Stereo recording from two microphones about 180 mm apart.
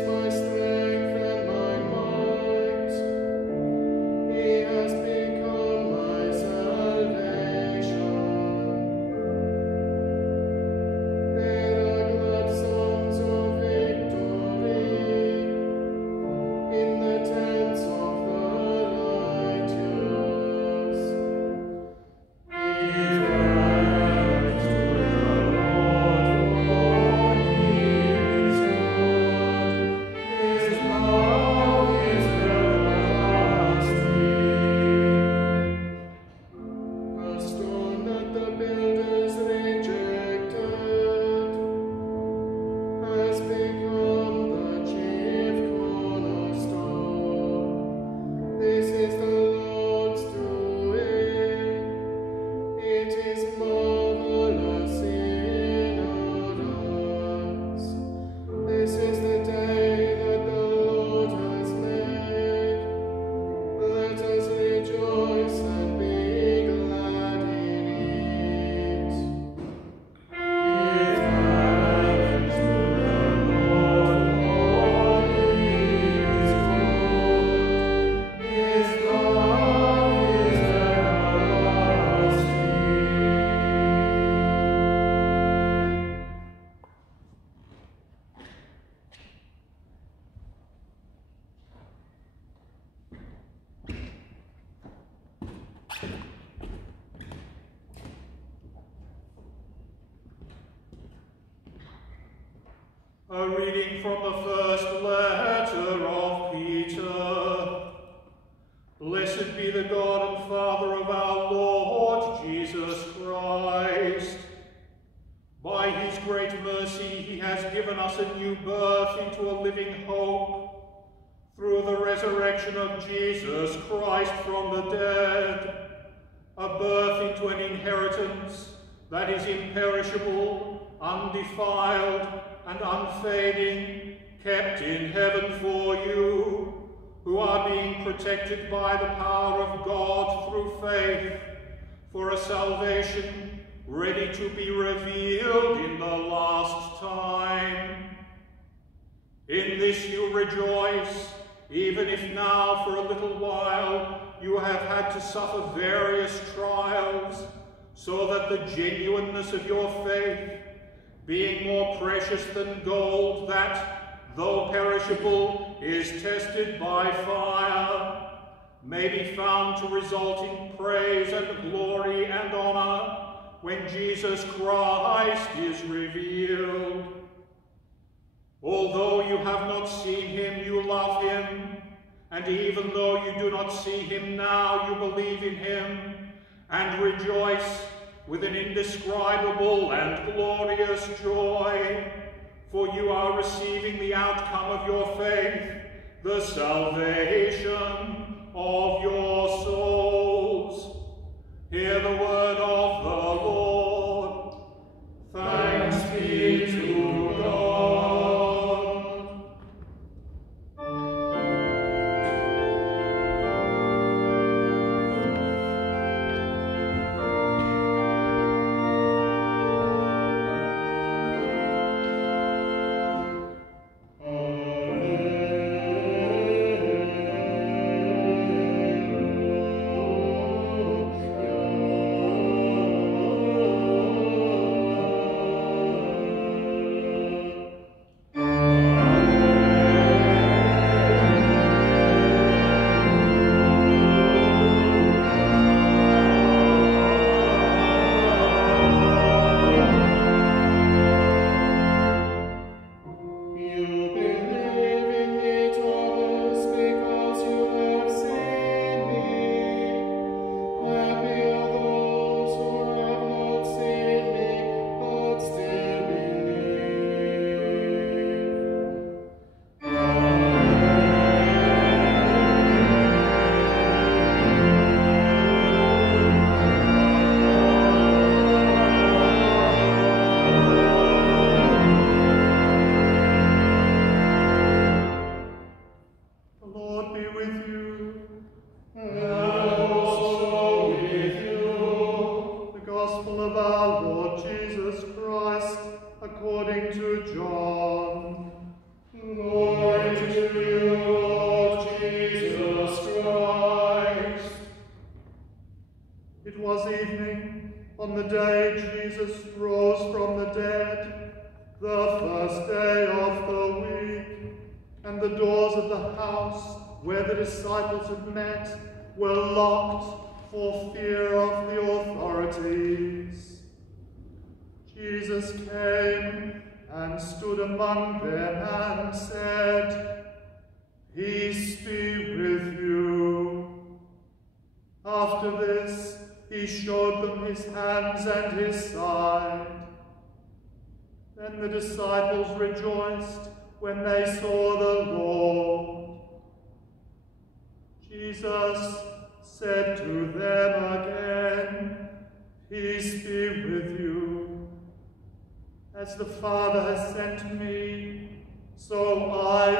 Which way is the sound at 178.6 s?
20° left (ahead or behind).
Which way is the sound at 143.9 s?
20° left (ahead or behind).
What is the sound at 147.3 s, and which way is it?
Mantra, 20° left (ahead or behind).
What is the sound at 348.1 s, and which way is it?
A man's voice, 20° left (ahead or behind).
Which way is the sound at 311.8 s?
20° left (ahead or behind).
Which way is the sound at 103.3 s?
20° left (ahead or behind).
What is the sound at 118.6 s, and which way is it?
Mantra, 20° left (ahead or behind).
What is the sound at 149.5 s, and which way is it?
A man's voice, 20° left (ahead or behind).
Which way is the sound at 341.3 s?
20° left (ahead or behind).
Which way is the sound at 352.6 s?
20° left (ahead or behind).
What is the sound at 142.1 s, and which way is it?
A man's voice, 20° left (ahead or behind).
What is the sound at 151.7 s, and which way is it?
Chant, 20° left (ahead or behind).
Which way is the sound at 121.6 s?
20° left (ahead or behind).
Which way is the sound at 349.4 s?
20° left (ahead or behind).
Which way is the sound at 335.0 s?
20° left (ahead or behind).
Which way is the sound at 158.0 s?
20° left (ahead or behind).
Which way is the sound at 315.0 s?
20° left (ahead or behind).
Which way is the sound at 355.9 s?
20° left (ahead or behind).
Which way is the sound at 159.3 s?
20° left (ahead or behind).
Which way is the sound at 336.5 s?
20° left (ahead or behind).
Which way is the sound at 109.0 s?
20° left (ahead or behind).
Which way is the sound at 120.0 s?
20° left (ahead or behind).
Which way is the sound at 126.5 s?
20° left (ahead or behind).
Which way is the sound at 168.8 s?
20° left (ahead or behind).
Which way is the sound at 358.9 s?
20° left (ahead or behind).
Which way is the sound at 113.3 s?
20° left (ahead or behind).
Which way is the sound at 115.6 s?
20° left (ahead or behind).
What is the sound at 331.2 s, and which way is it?
Mantra, 20° left (ahead or behind).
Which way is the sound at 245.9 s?
Centre (ahead or behind).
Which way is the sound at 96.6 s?
30° left (ahead or behind).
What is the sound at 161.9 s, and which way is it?
Chant, 20° left (ahead or behind).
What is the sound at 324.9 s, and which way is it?
Mantra, 20° left (ahead or behind).